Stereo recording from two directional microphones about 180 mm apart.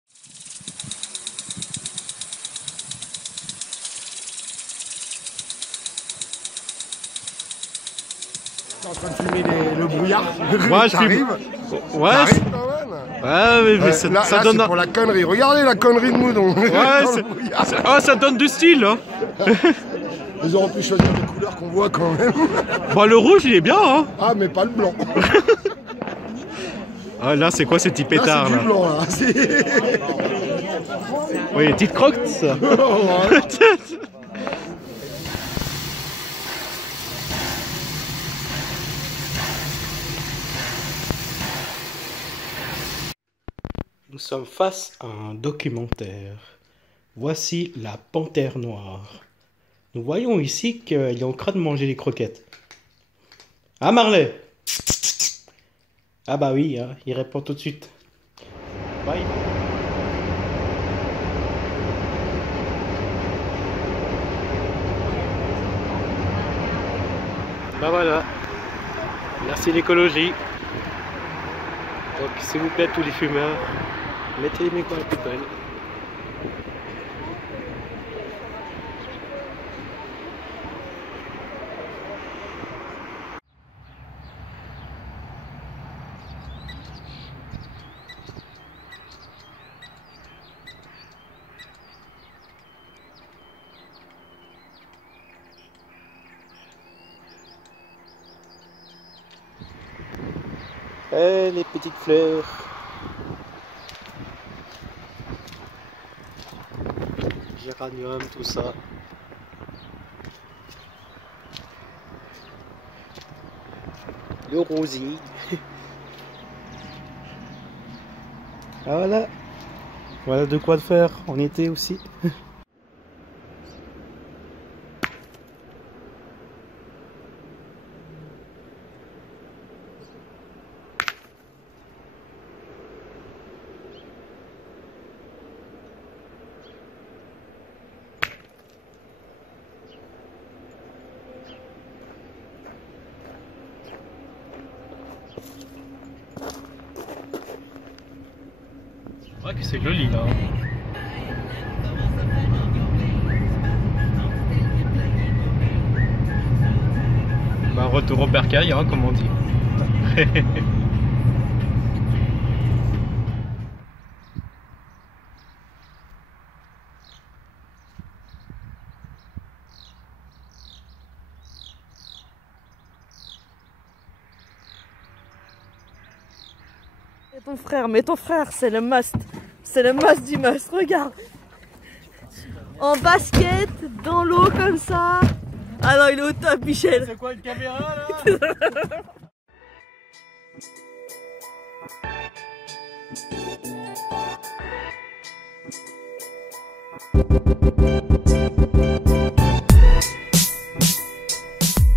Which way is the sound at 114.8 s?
15° right (ahead or behind).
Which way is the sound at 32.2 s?
35° left (ahead or behind).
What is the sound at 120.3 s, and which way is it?
Speech, 15° right (ahead or behind).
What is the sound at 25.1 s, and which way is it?
Speech, centre (ahead or behind).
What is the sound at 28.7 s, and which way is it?
Speech, 35° left (ahead or behind).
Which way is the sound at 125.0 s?
Centre (ahead or behind).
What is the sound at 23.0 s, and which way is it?
Speech, centre (ahead or behind).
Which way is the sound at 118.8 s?
15° right (ahead or behind).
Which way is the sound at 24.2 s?
35° left (ahead or behind).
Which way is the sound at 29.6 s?
15° left (ahead or behind).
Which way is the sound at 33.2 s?
Centre (ahead or behind).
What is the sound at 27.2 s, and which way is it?
Speech, 5° right (ahead or behind).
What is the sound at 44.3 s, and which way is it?
Speech, 5° left (ahead or behind).